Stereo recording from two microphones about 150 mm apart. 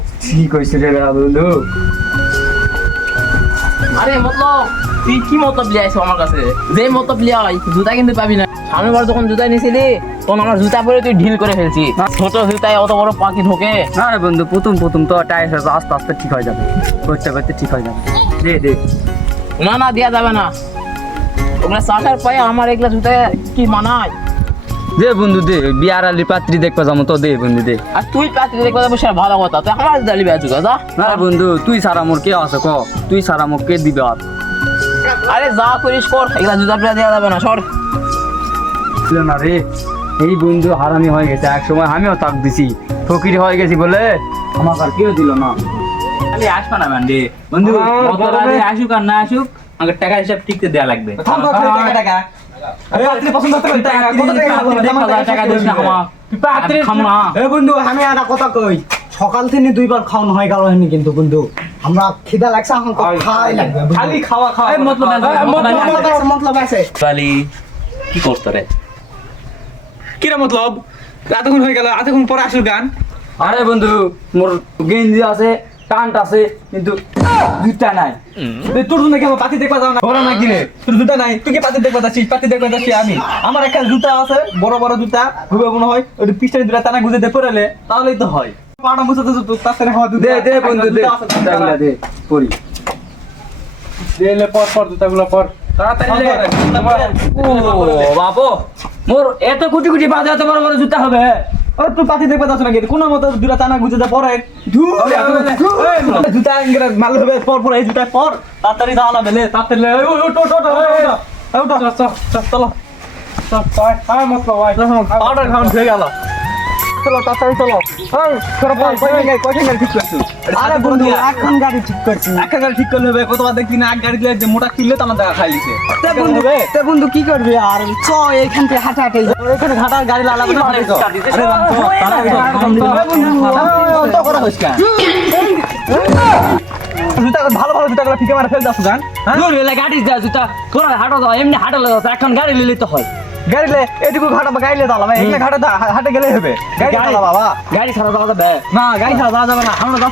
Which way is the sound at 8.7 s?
25° right (ahead or behind).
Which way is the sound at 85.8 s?
20° left (ahead or behind).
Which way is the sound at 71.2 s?
75° left (ahead or behind).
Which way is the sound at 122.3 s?
25° left (ahead or behind).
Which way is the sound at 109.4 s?
15° left (ahead or behind).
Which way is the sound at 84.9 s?
25° left (ahead or behind).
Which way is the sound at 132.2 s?
Centre (ahead or behind).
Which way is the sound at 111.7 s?
5° left (ahead or behind).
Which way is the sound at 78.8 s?
20° left (ahead or behind).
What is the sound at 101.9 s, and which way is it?
Speech, 20° left (ahead or behind).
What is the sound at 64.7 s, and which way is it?
A man's voice, centre (ahead or behind).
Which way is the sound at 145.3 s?
20° left (ahead or behind).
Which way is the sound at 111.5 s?
20° left (ahead or behind).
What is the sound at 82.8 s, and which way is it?
A man's voice, centre (ahead or behind).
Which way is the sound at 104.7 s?
5° right (ahead or behind).